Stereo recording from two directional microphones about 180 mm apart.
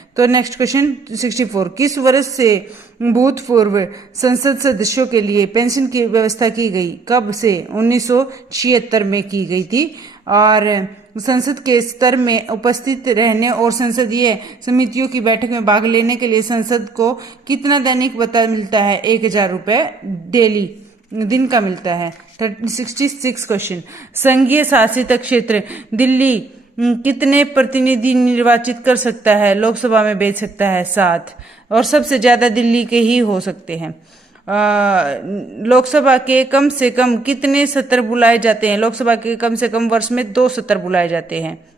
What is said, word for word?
तो next question sixty four, किस वर्ष से भूतपूर्व संसद सदस्यों के लिए पेंशन की व्यवस्था की गई? कब से? उन्नीस सौ छिहत्तर में की गई थी। और संसद के स्तर में उपस्थित रहने और संसदीय समितियों की बैठक में भाग लेने के लिए संसद को कितना दैनिक भत्ता मिलता है? एक हजार रुपये डेली दिन का मिलता है। सिक्सटी सिक्स क्वेश्चन, संघीय शासित क्षेत्र दिल्ली कितने प्रतिनिधि निर्वाचित कर सकता है? लोकसभा में भेज सकता है सात, और सबसे ज्यादा दिल्ली के ही हो सकते हैं। लोकसभा के कम से कम कितने सत्र बुलाए जाते हैं? लोकसभा के कम से कम वर्ष में दो सत्र बुलाए जाते हैं।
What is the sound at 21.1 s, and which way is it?
A woman's voice, 20° right (ahead or behind).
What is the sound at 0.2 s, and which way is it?
Speech, 20° right (ahead or behind).